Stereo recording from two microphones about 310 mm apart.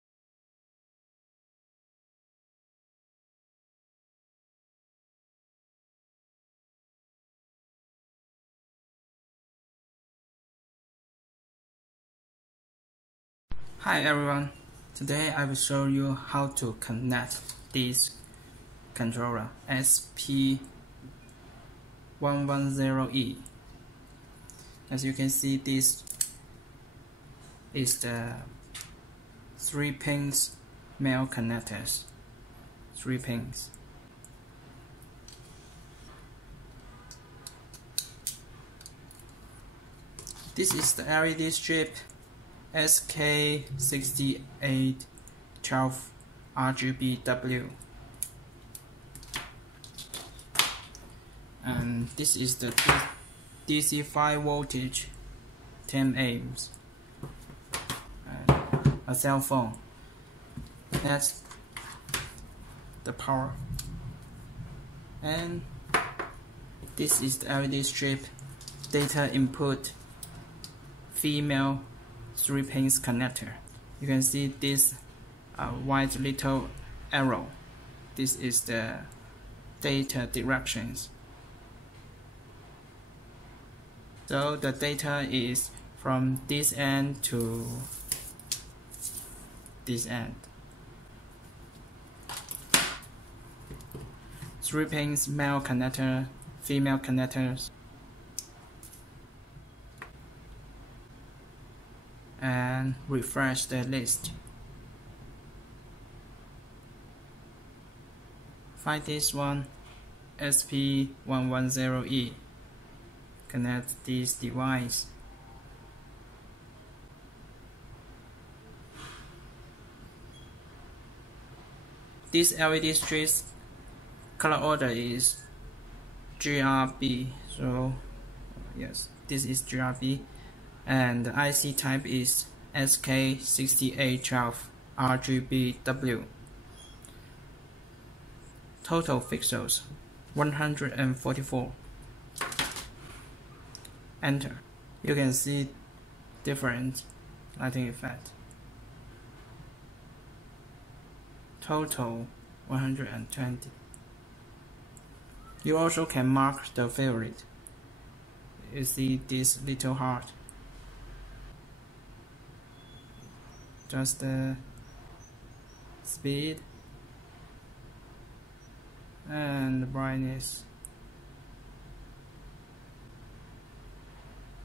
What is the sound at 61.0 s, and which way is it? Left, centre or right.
Speech, centre.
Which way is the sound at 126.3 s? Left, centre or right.
Centre.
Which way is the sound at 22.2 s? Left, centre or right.
Centre.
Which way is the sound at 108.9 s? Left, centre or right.
Centre.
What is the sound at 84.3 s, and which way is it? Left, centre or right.
Speech, centre.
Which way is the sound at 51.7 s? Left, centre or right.
Centre.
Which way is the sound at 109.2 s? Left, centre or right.
Centre.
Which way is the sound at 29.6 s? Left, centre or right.
Centre.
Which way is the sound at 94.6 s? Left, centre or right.
Centre.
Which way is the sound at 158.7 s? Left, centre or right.
Centre.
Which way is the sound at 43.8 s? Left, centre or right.
Centre.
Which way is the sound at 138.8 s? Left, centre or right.
Centre.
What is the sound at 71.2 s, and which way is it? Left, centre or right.
Speech, centre.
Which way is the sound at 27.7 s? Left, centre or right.
Centre.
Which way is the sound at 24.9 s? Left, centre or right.
Centre.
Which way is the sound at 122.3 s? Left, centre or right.
Centre.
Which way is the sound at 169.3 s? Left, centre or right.
Centre.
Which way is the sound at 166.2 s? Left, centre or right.
Centre.